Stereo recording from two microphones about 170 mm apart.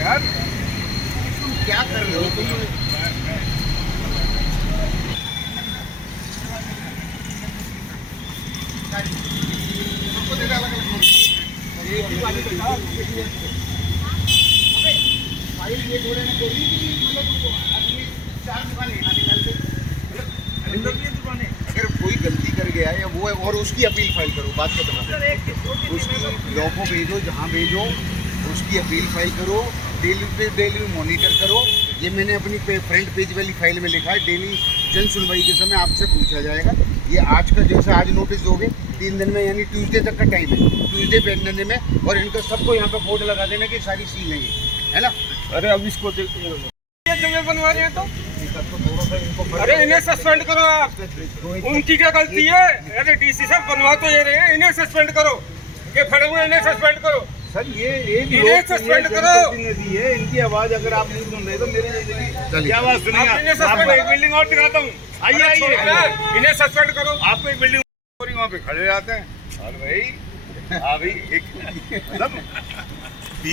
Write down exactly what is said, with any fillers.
यार तुम क्या कर रहे हो तुम? ये थोड़े ना कोई मतलब आदमी चार दुकानें दुकानें अगर कोई गलती कर गया या वो है और उसकी अपील फाइल करो, बात खत्म। उसकी ब्लॉक को भेजो, जहाँ भेजो उसकी अपील फाइल करो, डेली पे डेली मॉनिटर करो। ये मैंने अपनी पे, फ्रंट पेज वाली फाइल में लिखा है, डेली जन सुनवाई के समय आपसे पूछा जाएगा। ये आज का जैसे आज नोटिस दोगे तीन दिन में, यानी ट्यूसडे तक का टाइम है, ट्यूसडे बैठने में, और इनका सबको यहाँ पे बोर्ड लगा देना कि सारी सील नहीं है ना। अरे अब इसको देखते हैं जगह बनवा रहे हैं तो अरे इन्हें सस्पेंड करो आप, उनकी क्या गलती है? अरे डीसी साहब बनवा तो ये रहे हैं, इन्हें सस्पेंड करो, ये खड़े हुए इन्हें सस्पेंड करो सर। ये एक इन्हें सस्पेंड करो, है इनकी आवाज अगर आप नहीं सुन रहे तो मेरे क्या आवाज सुनेंगे? आपको एक बिल्डिंग और दिखाता हूँ, आइए आइए, इन्हें सस्पेंड करो। आपको एक बिल्डिंग वहाँ पे खड़े जाते हैं और भाई हाँ भाई एक मतलब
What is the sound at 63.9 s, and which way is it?
A man's voice, 45° right (ahead or behind).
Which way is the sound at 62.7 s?
40° right (ahead or behind).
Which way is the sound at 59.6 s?
30° right (ahead or behind).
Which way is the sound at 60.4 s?
10° right (ahead or behind).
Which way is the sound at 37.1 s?
15° right (ahead or behind).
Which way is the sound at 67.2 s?
45° right (ahead or behind).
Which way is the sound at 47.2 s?
30° right (ahead or behind).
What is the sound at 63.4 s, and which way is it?
Speech, 20° right (ahead or behind).